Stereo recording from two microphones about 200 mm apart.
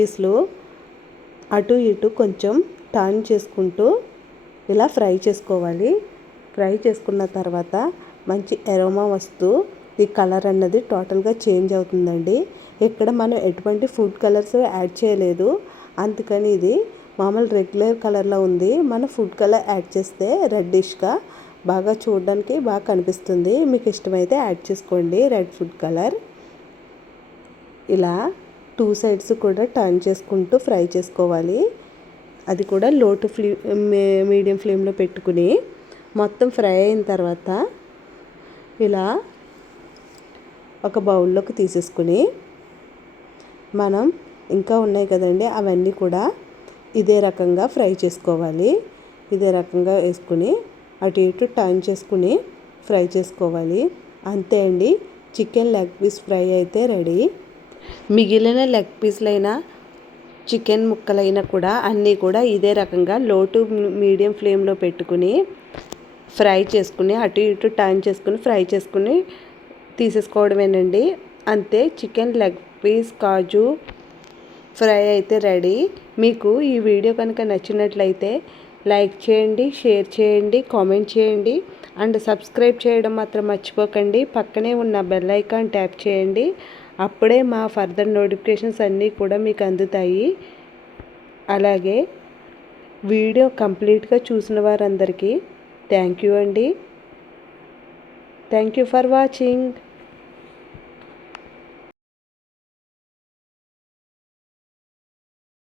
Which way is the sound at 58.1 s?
Centre (ahead or behind).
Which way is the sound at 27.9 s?
10° left (ahead or behind).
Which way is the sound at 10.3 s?
10° left (ahead or behind).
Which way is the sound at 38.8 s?
10° left (ahead or behind).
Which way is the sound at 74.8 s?
5° left (ahead or behind).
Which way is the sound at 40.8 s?
10° left (ahead or behind).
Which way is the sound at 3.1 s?
10° left (ahead or behind).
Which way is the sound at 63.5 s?
Centre (ahead or behind).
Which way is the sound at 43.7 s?
15° left (ahead or behind).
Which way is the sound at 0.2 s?
5° left (ahead or behind).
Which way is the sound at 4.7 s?
10° left (ahead or behind).